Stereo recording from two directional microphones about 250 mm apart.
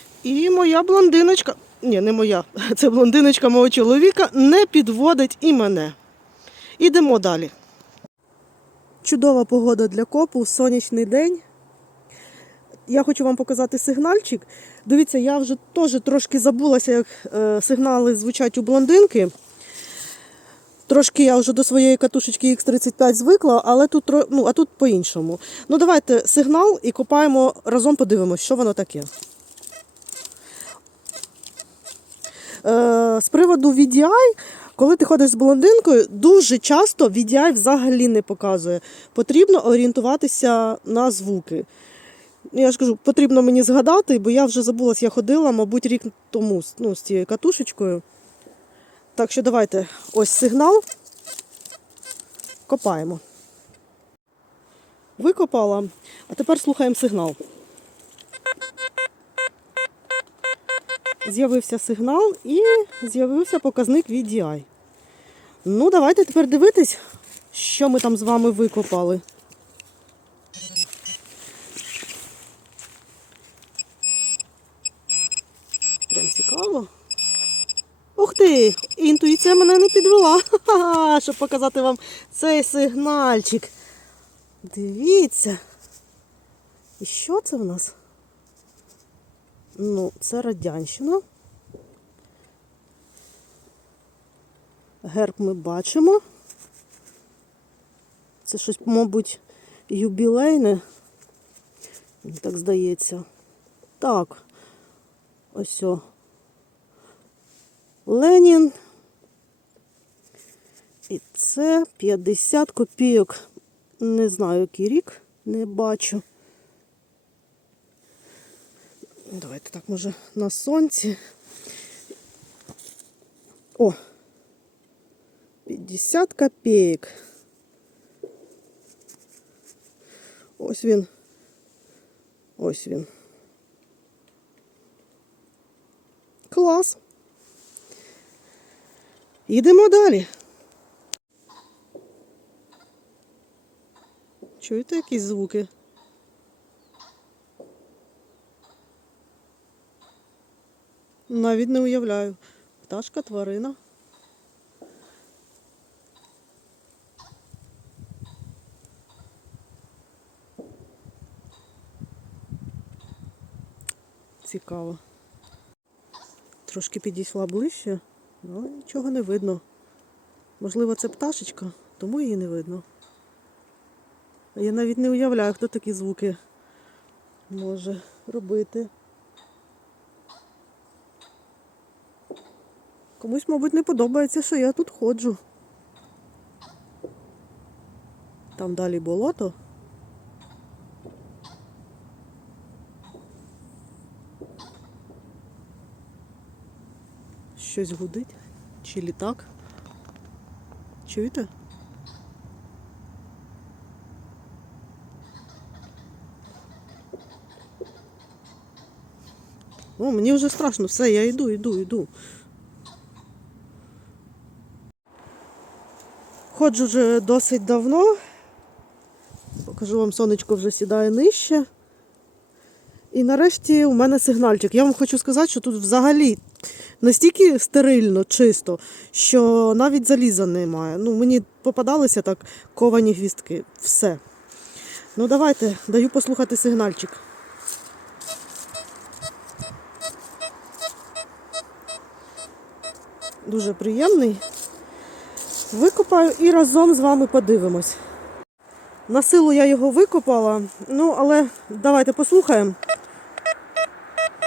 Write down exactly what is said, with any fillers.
І моя блондиночка, ні, не моя, це блондиночка мого чоловіка, не підводить і мене. Ідемо далі. Чудова погода для копу, сонячний день. Я хочу вам показати сигнальчик. Дивіться, я вже теж трошки забулася, як е, сигнали звучать у блондинки. Трошки я вже до своєї катушечки ікс тридцять п'ять звикла, але тут, ну, а тут по-іншому. Ну, давайте сигнал і копаємо, разом подивимось, що воно таке. Е, з приводу ві ді ай, коли ти ходиш з блондинкою, дуже часто ві ді ай взагалі не показує. Потрібно орієнтуватися на звуки. Я ж кажу, потрібно мені згадати, бо я вже забулась, я ходила, мабуть, рік тому, ну, з цією катушечкою. Так що давайте, ось сигнал, копаємо. Викопала, а тепер слухаємо сигнал. З'явився сигнал і з'явився показник ві ді ай. Ну, давайте тепер дивитись, що ми там з вами викопали. Прям цікаво. Ух ти! Інтуїція мене не підвела. Ха-ха-ха, щоб показати вам цей сигнальчик. Дивіться. І що це в нас? Ну, це радянщина. Герб ми бачимо. Це щось, мабуть, юбілейне. Мені так здається. Так. Ось о. Ленін. І це п'ятдесят копійок. Не знаю, який рік. Не бачу. Давайте так, може, на сонці. О! п'ятдесят копійок. Ось він. Ось він. Клас. Йдемо далі. Чуєте якісь звуки? Навіть не уявляю. Пташка, тварина. Цікаво. Трошки підійшла ближче, але нічого не видно. Можливо, це пташечка, тому її не видно. Я навіть не уявляю, хто такі звуки може робити. Комусь, мабуть, не подобається, що я тут ходжу. Там далі болото. Щось гудить. Чи літак. Чуєте? О, мені вже страшно. Все, я йду, йду, йду. Ходжу вже досить давно. Покажу вам, сонечко вже сідає нижче. І нарешті у мене сигнальчик. Я вам хочу сказати, що тут взагалі настільки стерильно, чисто, що навіть заліза немає. Ну, мені попадалися так ковані гвіздки. Все. Ну, давайте, даю послухати сигнальчик. Дуже приємний. Викопаю і разом з вами подивимось. На силу я його викопала, ну, але давайте послухаємо.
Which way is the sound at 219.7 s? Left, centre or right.
Centre.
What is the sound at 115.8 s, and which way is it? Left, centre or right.
Speech, centre.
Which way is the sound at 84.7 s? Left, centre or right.
Centre.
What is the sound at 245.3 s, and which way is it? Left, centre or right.
Rattle, centre.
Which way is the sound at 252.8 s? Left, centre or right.
Right.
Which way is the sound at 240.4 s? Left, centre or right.
Right.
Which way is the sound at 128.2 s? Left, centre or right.
Right.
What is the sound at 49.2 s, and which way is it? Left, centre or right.
Speech, centre.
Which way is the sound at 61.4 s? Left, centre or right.
Centre.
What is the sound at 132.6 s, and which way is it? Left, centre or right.
Speech, centre.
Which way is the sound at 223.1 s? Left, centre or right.
Centre.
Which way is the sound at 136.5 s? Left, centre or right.
Centre.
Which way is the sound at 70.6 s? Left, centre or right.
Right.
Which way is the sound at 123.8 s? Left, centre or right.
Centre.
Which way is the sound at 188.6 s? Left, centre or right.
Centre.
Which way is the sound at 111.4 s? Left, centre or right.
Centre.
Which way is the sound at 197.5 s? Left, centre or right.
Centre.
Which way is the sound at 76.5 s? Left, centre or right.
Centre.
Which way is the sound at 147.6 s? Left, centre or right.
Left.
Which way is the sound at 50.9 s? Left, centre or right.
Right.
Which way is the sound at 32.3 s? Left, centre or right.
Centre.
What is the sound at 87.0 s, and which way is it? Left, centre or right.
Speech, centre.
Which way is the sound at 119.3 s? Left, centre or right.
Centre.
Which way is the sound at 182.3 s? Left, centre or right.
Left.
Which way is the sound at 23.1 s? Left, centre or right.
Centre.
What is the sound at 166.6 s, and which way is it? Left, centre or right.
Speech, centre.